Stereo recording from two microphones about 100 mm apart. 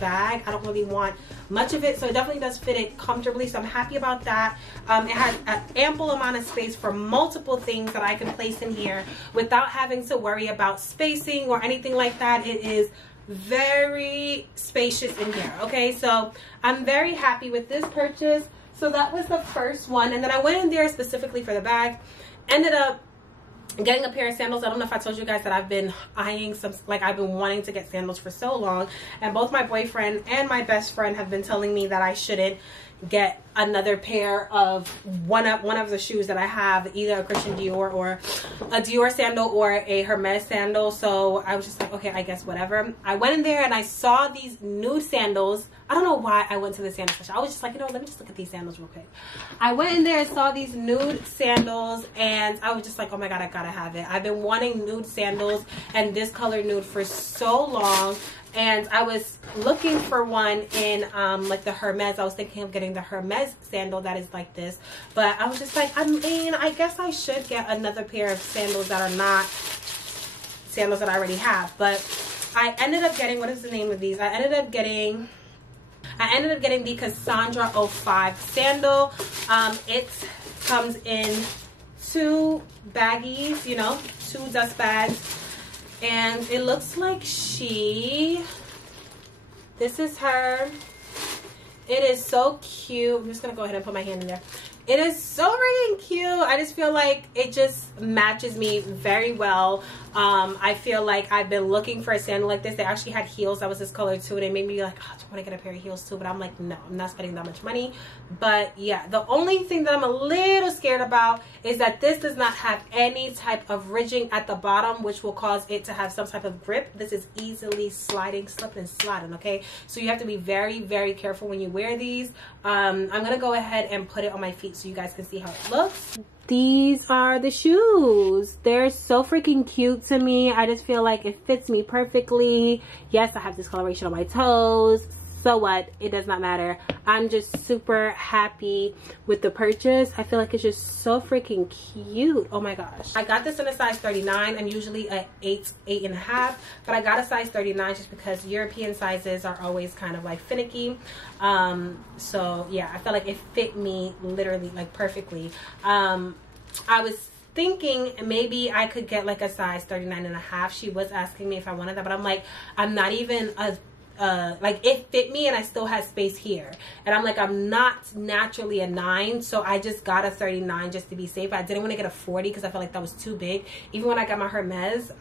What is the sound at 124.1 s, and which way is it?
Speech, 10° right (ahead or behind).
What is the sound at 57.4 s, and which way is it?
Speech, 10° right (ahead or behind).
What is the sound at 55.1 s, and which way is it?
Speech, 5° right (ahead or behind).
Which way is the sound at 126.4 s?
20° right (ahead or behind).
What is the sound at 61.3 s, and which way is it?
Speech, 10° right (ahead or behind).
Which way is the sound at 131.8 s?
35° right (ahead or behind).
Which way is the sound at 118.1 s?
15° right (ahead or behind).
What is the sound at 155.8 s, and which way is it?
A woman's voice, 15° right (ahead or behind).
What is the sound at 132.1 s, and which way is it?
Speech, 20° right (ahead or behind).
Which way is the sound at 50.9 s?
15° right (ahead or behind).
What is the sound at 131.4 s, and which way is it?
Speech, 20° right (ahead or behind).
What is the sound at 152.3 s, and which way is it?
Speech, 15° right (ahead or behind).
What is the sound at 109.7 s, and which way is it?
Speech, 15° right (ahead or behind).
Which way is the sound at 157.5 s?
10° right (ahead or behind).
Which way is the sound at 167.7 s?
10° right (ahead or behind).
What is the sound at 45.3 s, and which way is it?
A woman's voice, centre (ahead or behind).